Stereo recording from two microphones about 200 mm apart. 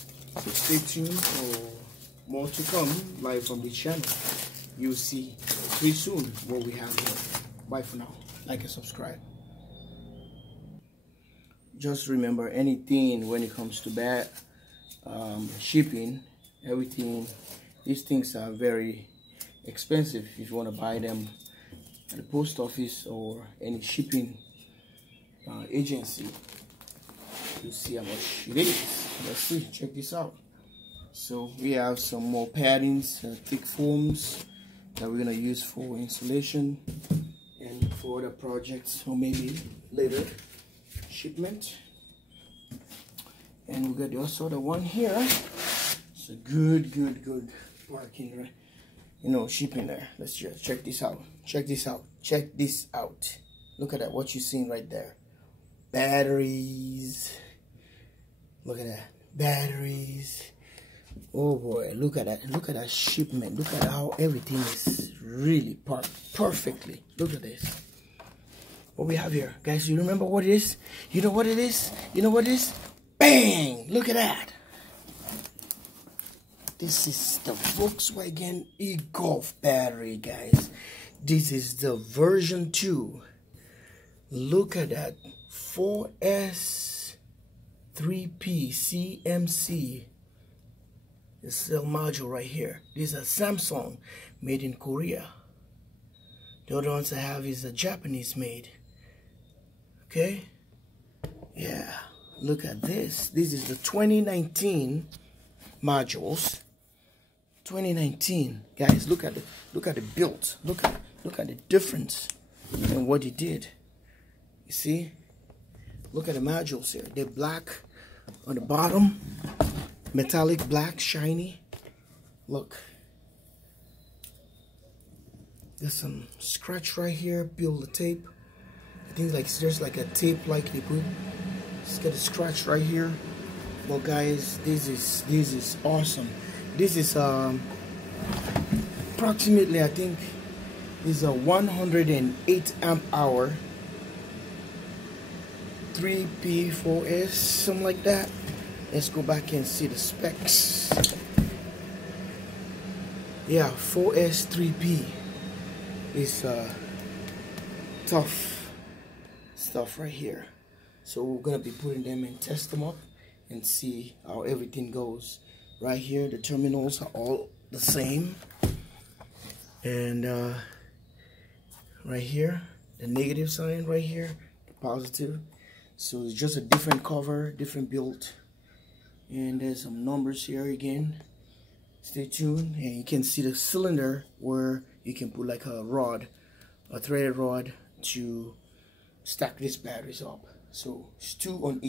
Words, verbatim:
So stay tuned for more to come live from the channel. You'll see pretty soon what we have here. Bye for now. Like and subscribe. Just remember, anything when it comes to bad um, shipping, everything, these things are very expensive if you want to buy them at the post office or any shipping uh, agency. You'll see how much it is. Let's see, check this out. So we have some more paddings, uh, thick foams that we're gonna use for insulation and for other projects, or maybe later shipment. And we got also the one here. It's a good, good, good parking, right? You know, shipping there. Let's just check this out. Check this out. Check this out. Look at that. What you're seeing right there. Batteries. Look at that. Batteries. Oh boy. Look at that. Look at that shipment. Look at how everything is really parked perfectly. Look at this. What we have here, guys. You remember what it is? You know what it is? You know what it is? Bang! Look at that. This is the Volkswagen e-Golf battery, guys. This is the version two. Look at that. four S three P C M C. The cell module right here. This is a Samsung made in Korea. The other ones I have is a Japanese made. Okay? Yeah. Look at this. This is the twenty nineteen modules. twenty nineteen, guys. Look at the look at the build. Look at look at the difference in what it did. You see? Look at the modules here. They're black on the bottom, metallic black, shiny. Look. There's some scratch right here. Peel the tape. I think like there's like a tape like they put. Let's get a scratch right here. Well, guys, this is this is awesome. This is um approximately, I think, is a one hundred eight amp hour three P four S, something like that. Let's go back and see the specs. Yeah, four S three P is uh tough stuff right here. So we're gonna be putting them and test them up and see how everything goes. Right here, the terminals are all the same. And uh, right here, the negative sign right here, the positive. So it's just a different cover, different build. And there's some numbers here again. Stay tuned. And you can see the cylinder where you can put like a rod, a threaded rod to stack these batteries up. So it's two on each.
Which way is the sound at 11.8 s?
10° right (ahead or behind).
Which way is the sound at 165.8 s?
30° left (ahead or behind).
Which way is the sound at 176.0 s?
20° left (ahead or behind).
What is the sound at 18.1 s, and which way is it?
Speech, 15° right (ahead or behind).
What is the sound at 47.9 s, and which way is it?
Speech, 45° right (ahead or behind).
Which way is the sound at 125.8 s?
10° left (ahead or behind).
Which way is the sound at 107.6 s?
5° left (ahead or behind).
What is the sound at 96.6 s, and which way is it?
Speech, centre (ahead or behind).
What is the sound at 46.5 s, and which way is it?
Speech, 15° right (ahead or behind).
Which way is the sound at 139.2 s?
5° left (ahead or behind).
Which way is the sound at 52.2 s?
15° left (ahead or behind).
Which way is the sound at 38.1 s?
30° right (ahead or behind).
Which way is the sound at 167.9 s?
10° left (ahead or behind).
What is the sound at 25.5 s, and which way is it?
Speech, 10° right (ahead or behind).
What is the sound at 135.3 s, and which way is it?
Speech, 35° left (ahead or behind).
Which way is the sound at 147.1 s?
5° left (ahead or behind).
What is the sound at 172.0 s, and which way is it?
Speech, centre (ahead or behind).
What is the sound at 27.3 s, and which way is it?
Speech, 15° right (ahead or behind).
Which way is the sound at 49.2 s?
15° right (ahead or behind).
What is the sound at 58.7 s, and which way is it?
Speech, 10° left (ahead or behind).